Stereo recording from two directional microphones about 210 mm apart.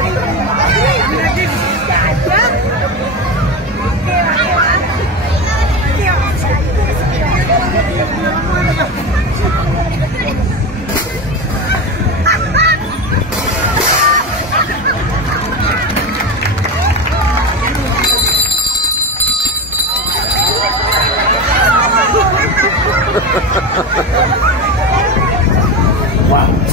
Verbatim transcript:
Wow.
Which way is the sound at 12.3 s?
55° right (ahead or behind).